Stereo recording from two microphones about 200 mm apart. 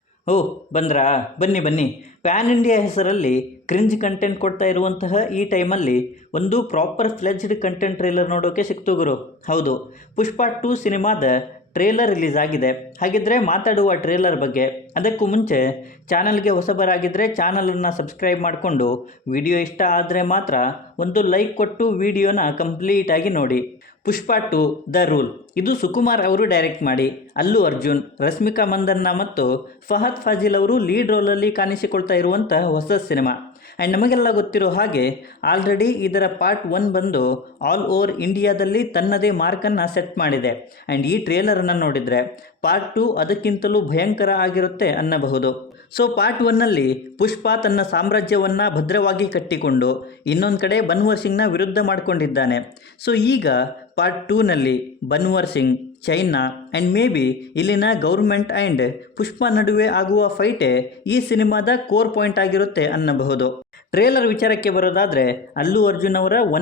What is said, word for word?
ಓಹ್ ಬಂದ್ರಾ, ಬನ್ನಿ ಬನ್ನಿ. PAN India ಹೆಸರಲ್ಲಿ ಕ್ರಿಂಜ್ ಕಂಟೆಂಟ್ ಕೊಡ್ತಾ ಇರುವಂತಹ ಈ ಟೈಮಲ್ಲಿ ಒಂದು ಪ್ರಾಪರ್ ಫ್ಲೆಜ್ಡ್ ಕಂಟೆಂಟ್ ಟ್ರೇಲರ್ ನೋಡೋಕೆ ಸಿಕ್ತು ಗುರು. ಹೌದು, ಪುಷ್ಪ ಟೂ ಸಿನಿಮಾದ ಟ್ರೇಲರ್ ರಿಲೀಸ್ ಆಗಿದೆ. ಹಾಗಿದ್ರೆ ಮಾತಾಡುವ ಟ್ರೇಲರ್ ಬಗ್ಗೆ. ಅದಕ್ಕೂ ಮುಂಚೆ ಚಾನಲ್ಗೆ ಹೊಸಬರಾಗಿದ್ದರೆ ಚಾನಲನ್ನು ಸಬ್ಸ್ಕ್ರೈಬ್ ಮಾಡಿಕೊಂಡು ವಿಡಿಯೋ ಇಷ್ಟ ಆದರೆ ಮಾತ್ರ ಒಂದು ಲೈಕ್ ಕೊಟ್ಟು ವಿಡಿಯೋನ ಕಂಪ್ಲೀಟಾಗಿ ನೋಡಿ. ಪುಷ್ಪ ಟು ದ ರೂಲ್ ಇದು ಸುಕುಮಾರ್ ಅವರು ಡೈರೆಕ್ಟ್ ಮಾಡಿ ಅಲ್ಲು ಅರ್ಜುನ್, ರಶ್ಮಿಕಾ ಮಂದನ್ನ ಮತ್ತು ಫಹದ್ ಫಾಜಿಲ್ ಅವರು ಲೀಡ್ ರೋಲಲ್ಲಿ ಕಾಣಿಸಿಕೊಳ್ತಾ ಇರುವಂಥ ಹೊಸ ಸಿನಿಮಾ. ಆ್ಯಂಡ್ ನಮಗೆಲ್ಲ ಗೊತ್ತಿರೋ ಹಾಗೆ ಆಲ್ರೆಡಿ ಇದರ ಪಾರ್ಟ್ ಒನ್ ಬಂದು ಆಲ್ ಓವರ್ ಇಂಡಿಯಾದಲ್ಲಿ ತನ್ನದೇ ಮಾರ್ಕನ್ನು ಸೆಟ್ ಮಾಡಿದೆ. ಆ್ಯಂಡ್ ಈ ಟ್ರೇಲರನ್ನು ನೋಡಿದರೆ ಪಾರ್ಟ್ ಟು ಅದಕ್ಕಿಂತಲೂ ಭಯಂಕರ ಆಗಿರುತ್ತೆ ಅನ್ನಬಹುದು. ಸೊ ಪಾರ್ಟ್ ಒನ್ನಲ್ಲಿ ಪುಷ್ಪ ತನ್ನ ಸಾಮ್ರಾಜ್ಯವನ್ನು ಭದ್ರವಾಗಿ ಕಟ್ಟಿಕೊಂಡು ಇನ್ನೊಂದು ಕಡೆ ಬನ್ವರ್ ಸಿಂಗ್ನ ವಿರುದ್ಧ ಮಾಡಿಕೊಂಡಿದ್ದಾನೆ. ಸೊ ಈಗ part ಟೂನಲ್ಲಿ Bhanwar Singh, China and may be ಇಲ್ಲಿನ ಗೌರ್ಮೆಂಟ್ ಆ್ಯಂಡ್ ಪುಷ್ಪ ನಡುವೆ ಆಗುವ ಫೈಟೇ ಈ ಸಿನಿಮಾದ ಕೋರ್ ಪಾಯಿಂಟ್ ಆಗಿರುತ್ತೆ ಅನ್ನಬಹುದು. ಟ್ರೇಲರ್ ವಿಚಾರಕ್ಕೆ ಬರೋದಾದರೆ ಅಲ್ಲು ಅರ್ಜುನ್ ಅವರ ಒನ್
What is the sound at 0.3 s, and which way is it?
Speech, 35° left (ahead or behind).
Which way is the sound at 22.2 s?
40° left (ahead or behind).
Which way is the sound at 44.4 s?
50° left (ahead or behind).